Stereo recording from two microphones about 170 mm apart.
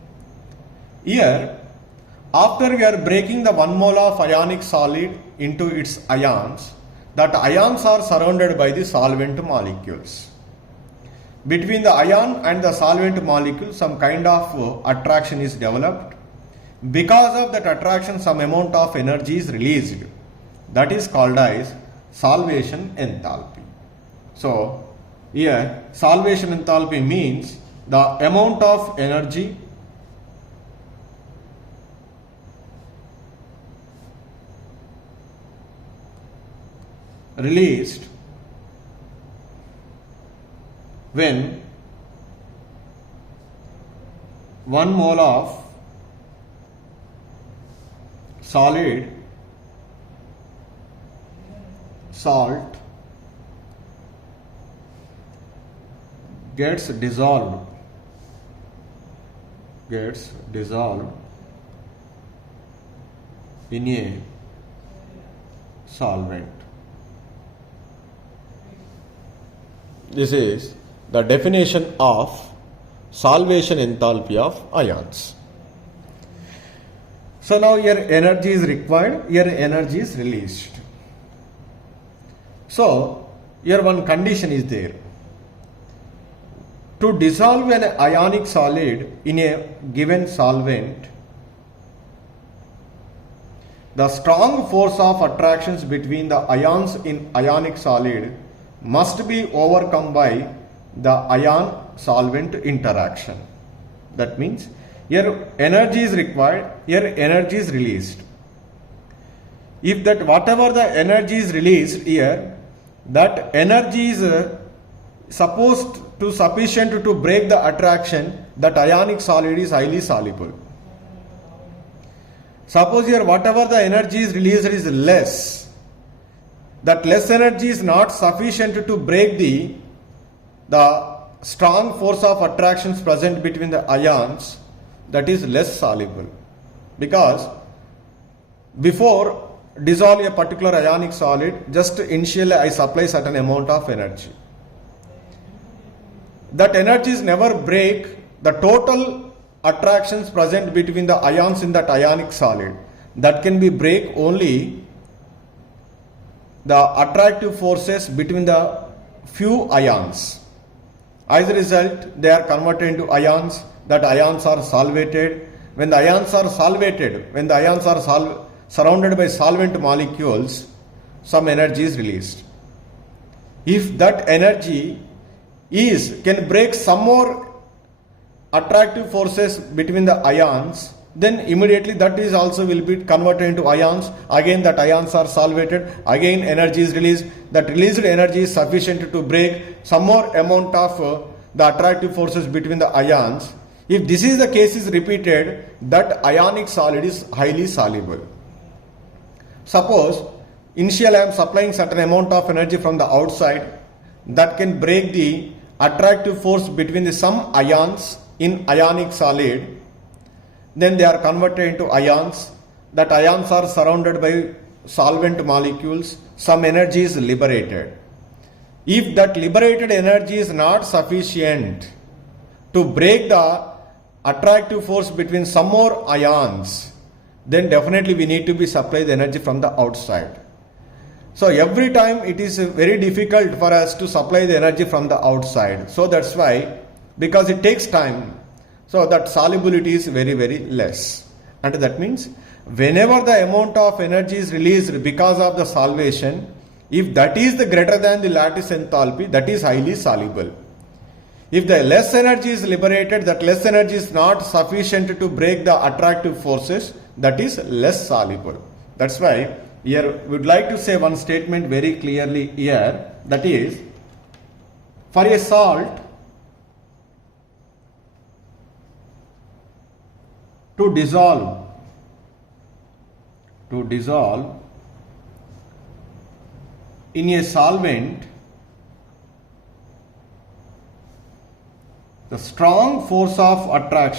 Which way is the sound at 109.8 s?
60° right (ahead or behind).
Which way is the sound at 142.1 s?
65° right (ahead or behind).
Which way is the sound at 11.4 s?
65° right (ahead or behind).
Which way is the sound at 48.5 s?
70° right (ahead or behind).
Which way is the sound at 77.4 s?
60° right (ahead or behind).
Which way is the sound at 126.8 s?
60° right (ahead or behind).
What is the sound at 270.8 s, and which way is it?
A man's voice, 65° right (ahead or behind).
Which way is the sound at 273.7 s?
65° right (ahead or behind).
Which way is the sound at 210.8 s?
60° right (ahead or behind).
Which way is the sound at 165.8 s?
60° right (ahead or behind).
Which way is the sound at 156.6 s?
65° right (ahead or behind).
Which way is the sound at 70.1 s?
30° right (ahead or behind).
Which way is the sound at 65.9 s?
65° right (ahead or behind).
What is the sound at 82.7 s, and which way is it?
A man's voice, 65° right (ahead or behind).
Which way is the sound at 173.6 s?
60° right (ahead or behind).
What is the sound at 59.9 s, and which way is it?
Speech, 65° right (ahead or behind).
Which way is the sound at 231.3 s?
65° right (ahead or behind).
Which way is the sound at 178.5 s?
60° right (ahead or behind).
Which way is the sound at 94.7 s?
70° right (ahead or behind).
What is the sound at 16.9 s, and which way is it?
A man's voice, 65° right (ahead or behind).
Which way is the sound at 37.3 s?
65° right (ahead or behind).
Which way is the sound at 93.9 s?
65° right (ahead or behind).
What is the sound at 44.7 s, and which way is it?
A man's voice, 65° right (ahead or behind).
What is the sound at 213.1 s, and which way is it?
A man's voice, 60° right (ahead or behind).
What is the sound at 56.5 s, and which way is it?
Speech, 65° right (ahead or behind).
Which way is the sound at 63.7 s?
60° right (ahead or behind).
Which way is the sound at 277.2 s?
65° right (ahead or behind).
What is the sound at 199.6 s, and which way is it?
A man's voice, 65° right (ahead or behind).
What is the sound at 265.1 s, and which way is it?
A man's voice, 65° right (ahead or behind).